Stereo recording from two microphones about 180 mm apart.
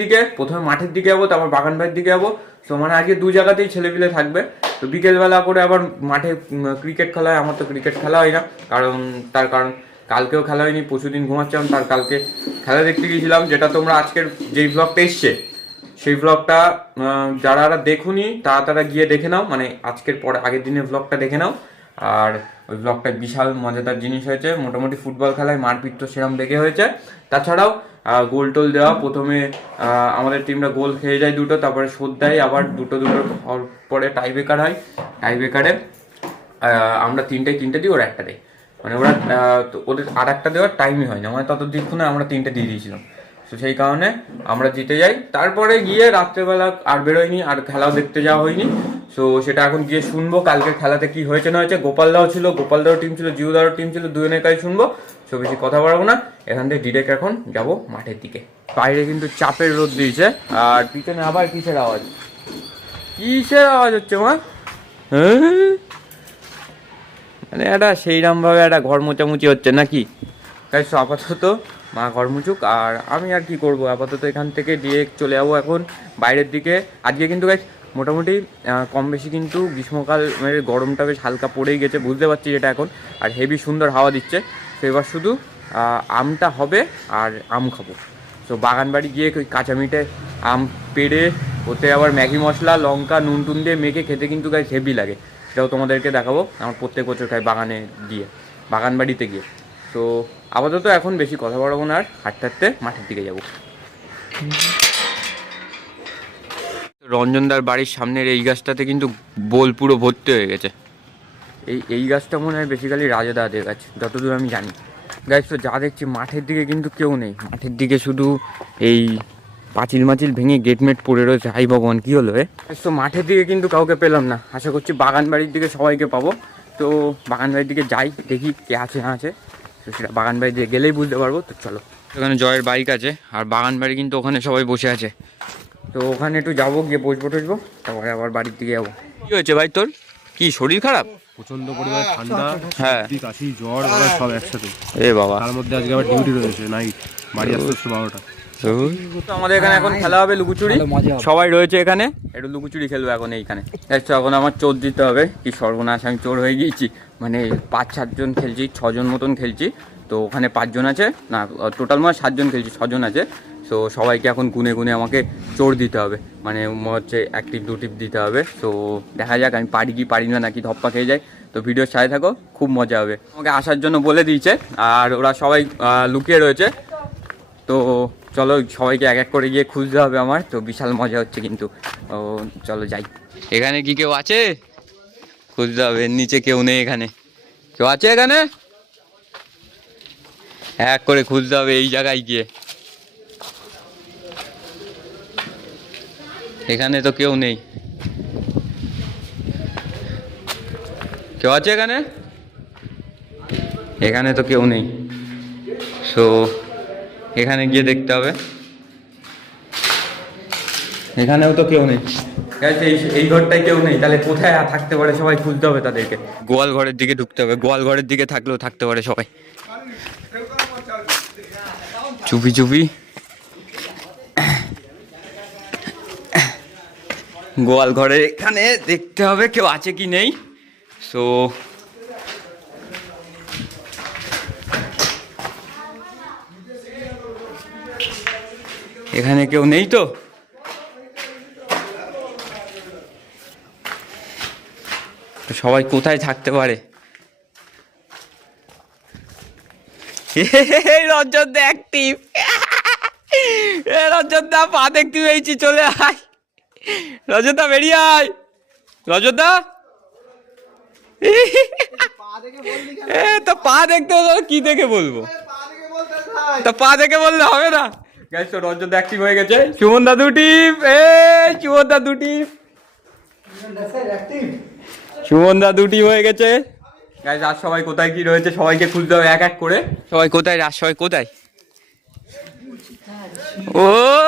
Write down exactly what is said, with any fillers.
দিকে প্রথমে মাঠের দিকে যাবো, তারপর বাগান বাড়ির দিকে যাবো। তো মানে আজকে দু জায়গাতেই ছেলেপিলে থাকবে। তো বিকেলবেলা করে আবার মাঠে ক্রিকেট খেলা হয়। আমার তো ক্রিকেট খেলা হয় না, কারণ তার কারণ কালকেও খেলা হয়নি, পরশুদিন ঘুমাচ্ছিলাম, তার কালকে খেলা দেখতে গিয়েছিলাম। যেটা তোমরা আজকের যেই ব্লগটা এসছে সেই ব্লগটা যারা দেখুনি তারা তারা গিয়ে দেখে নাও, মানে আজকের পরে আগের দিনের ব্লগটা দেখে নাও। আর ওই ব্লগটা বিশাল মজাদার জিনিস হয়েছে। মোটামুটি ফুটবল খেলায় মারপিট তো সেরকম দেখে হয়েছে। তাছাড়াও গোল টোল দেওয়া, প্রথমে আমাদের টিমটা গোল খেয়ে যায় দুটো, তারপরে শোধ দেয়, আবার দুটো দুটোর পরে টাই ব্রেকার হয়। টাই ব্রেকারে আমরা তিনটে তিনটে দিই, ওরা একটা দেয়, মানে ওরা ওদের আর একটা দেওয়ার টাইমই হয় না, মানে ততদিক্ষণে আমরা তিনটে দিয়ে দিয়েছিলাম। তো সেই কারণে আমরা জিতে যাই। তারপরে গিয়ে রাত্রেবেলা আর বেরোয়নি, আর খেলাও দেখতে যাওয়া হয়নি। সো সেটা এখন গিয়ে শুনবো কালকে খেলাতে কি হয়েছে না হয়েছে। গোপালদাও ছিল, গোপালদারও টিম ছিল, জিউদারও টিম ছিল, দুজনের কাছে শুনবো। সো বেশি কথা বাড়াবো না, এখান থেকে ডিরেক্ট এখন যাবো মাঠের দিকে। বাইরে কিন্তু চাপের রোদ দিয়েছে, আর পিছনে আবার কিসের আওয়াজ, কিসের আওয়াজ হচ্ছে মা? হ্যাঁ, মানে একটা সেইরকম ভাবে একটা ঘর মোচামুচি হচ্ছে নাকি? তাই সো আপাতত মা ঘর মুচুক, আর আমি আর কি করবো, আপাতত এখান থেকে ডিরেক্ট চলে যাবো এখন বাইরের দিকে। আজকে কিন্তু গাইস মোটামুটি কম বেশি কিন্তু গ্রীষ্মকাল মানে গরমটা বেশ হালকা পড়েই গেছে, বুঝতে পারছি যেটা এখন। আর হেভি সুন্দর হাওয়া দিচ্ছে। তো এবার শুধু আমটা হবে আর আম খাবো। তো বাগান বাড়ি গিয়ে ওই কাঁচা মিটে আম পেড়ে ওতে আবার ম্যাগি মশলা লঙ্কা নুন টুন দিয়ে মেখে খেতে কিন্তু গাইস হেভি লাগে। সেটাও তোমাদেরকে দেখাবো, আমার প্রত্যেক বছর খাই বাগানে গিয়ে, বাগান বাড়িতে গিয়ে। তো আপাতত এখন বেশি কথা বলবো না, আর হাঁটতে হাঁটতে মাঠের দিকে যাবো। রঞ্জনদার বাড়ির সামনের এই গাছটাতে কিন্তু বোল পুরো ভর্তি হয়ে গেছে। এই এই গাছটা মনে হয় বেসিক্যালি রাজাদাদের গাছ, যতদূর আমি জানি। গাছ তো যা দেখছি মাঠের দিকে কিন্তু কেউ নেই, মাঠের দিকে শুধু এই পাঁচিল মাচিল ভেঙে গেটমেট পড়ে রয়েছে। হাই ভগবান, কী হলো এ? তো মাঠের দিকে কিন্তু কাউকে পেলাম না, আশা করছি বাগান বাড়ির দিকে সবাইকে পাবো। তো বাগান বাড়ির দিকে যাই, দেখি কে আছে না আছে। তো সেটা বাগান বাড়ি দিয়ে গেলেই বুঝতে পারবো। তো চলো, ওখানে জয়ের বাইক আছে, আর বাগান বাড়ি কিন্তু ওখানে সবাই বসে আছে। তো ওখানে একটু যাবো, গিয়ে বসবো টসবো, তারপরে আবার বাড়ির দিকে যাবো। কি হয়েছে ভাই তোর? কি শরীর খারাপ? প্রচন্ড পরিমাণে ঠান্ডা, হ্যাঁ, কাশি জ্বর সব একসাথে। এ বাবা, তার মধ্যে আজকে আবার ডিউটি রয়েছে নাইট, বাড়ি আসতে আসতে বারোটা। তো আমাদের এখানে এখন খেলা হবে লুকোচুরি, সবাই রয়েছে এখানে, একটু লুকোচুরি খেলবো এখন এইখানে। এখন আমার চোর দিতে হবে, কি সর্বনাশ, আমি চোর হয়ে গিয়েছি। মানে পাঁচ সাতজন খেলছি, ছজন মতন খেলছি। তো ওখানে পাঁচজন আছে না, টোটাল মানে সাতজন খেলছি, ছজন আছে। তো সবাইকে এখন গুনে গুনে আমাকে চোর দিতে হবে, মানে হচ্ছে এক টিপ দু টিপ দিতে হবে। তো দেখা যাক আমি পারি কি পারি না, নাকি ধপ্পা খেয়ে যায়। তো ভিডিওর সাথে থাকো, খুব মজা হবে। আমাকে আসার জন্য বলে দিয়েছে, আর ওরা সবাই লুকিয়ে রয়েছে। তো চলো সবাইকে এক এক করে গিয়ে খুঁজতে হবে আমার। তো বিশাল মজা হচ্ছে কিন্তু। ও চলো যাই। এখানে কি কেউ আছে? খুঁজতে হবে, নিচে কেউ নেই। এখানে কেউ আছে? এখানে এক করে খুঁজতে হবে এই জায়গায় গিয়ে। এখানে তো কেউ নেই। কেউ আছে এখানে? এখানে তো কেউ নেই। সো এখানে গিয়ে দেখতে হবে। এখানেও তো কেউ নেই। এই এই ঘরটায় কেউ নেই, তাহলে কোথায় থাকতে পারে সবাই? খুঁজতে হবে তাদেরকে। গোয়াল ঘরের দিকে ঢুকতে হবে, গোয়াল ঘরের দিকে থাকলেও থাকতে পারে সবাই। চুপি চুপি গোয়াল ঘরের এখানে দেখতে হবে কেউ আছে কি নেই। সো এখানে কেউ নেই তো? সবাই কোথায় থাকতে পারে? রঞ্জন দা অ্যাক্টিভ, রঞ্জন দা পা দেখতে পেয়েছি, চলে আয় রঞ্জন দা, বেরিয়ে আয় রঞ্জন দা। তো পা দেখতে হলো, কি দেখে বলবো? তো পা দেখে বললে হবে না। গাইস তো রঞ্জন দা অ্যাক্টিভ হয়ে গেছে। সুমন দা দুটি, এ সুমন দা দুটি, সুমন দা দুটি হয়ে গেছে। গাইস আর সবাই কোথায় কি রয়েছে সবাইকে খুঁজতে হবে এক এক করে। সবাই কোথায়? রাজ সবাই কোথায়? ও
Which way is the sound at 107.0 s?
5° right (ahead or behind).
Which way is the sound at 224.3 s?
20° left (ahead or behind).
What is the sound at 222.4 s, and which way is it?
Speech, 20° left (ahead or behind).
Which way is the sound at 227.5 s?
30° left (ahead or behind).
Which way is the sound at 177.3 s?
5° right (ahead or behind).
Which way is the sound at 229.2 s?
Centre (ahead or behind).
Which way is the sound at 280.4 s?
Centre (ahead or behind).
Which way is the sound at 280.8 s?
10° right (ahead or behind).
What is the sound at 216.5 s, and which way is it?
A man's voice, 10° right (ahead or behind).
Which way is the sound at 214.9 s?
10° left (ahead or behind).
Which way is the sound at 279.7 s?
30° left (ahead or behind).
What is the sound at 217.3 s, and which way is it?
Speech, 40° right (ahead or behind).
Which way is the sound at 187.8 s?
20° left (ahead or behind).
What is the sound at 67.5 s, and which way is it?
Speech, 10° right (ahead or behind).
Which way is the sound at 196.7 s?
15° right (ahead or behind).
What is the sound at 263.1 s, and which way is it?
A man's voice, 5° right (ahead or behind).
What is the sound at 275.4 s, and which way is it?
Speech, 10° left (ahead or behind).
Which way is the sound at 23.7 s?
5° left (ahead or behind).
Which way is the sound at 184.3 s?
5° left (ahead or behind).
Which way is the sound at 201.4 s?
10° right (ahead or behind).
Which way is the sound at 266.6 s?
5° left (ahead or behind).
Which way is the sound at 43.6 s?
5° left (ahead or behind).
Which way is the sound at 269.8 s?
10° right (ahead or behind).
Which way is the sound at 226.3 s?
20° left (ahead or behind).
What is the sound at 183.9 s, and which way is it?
Speech, 15° right (ahead or behind).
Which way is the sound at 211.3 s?
50° left (ahead or behind).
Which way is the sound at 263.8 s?
20° right (ahead or behind).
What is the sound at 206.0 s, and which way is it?
Speech, 10° left (ahead or behind).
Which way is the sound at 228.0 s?
15° left (ahead or behind).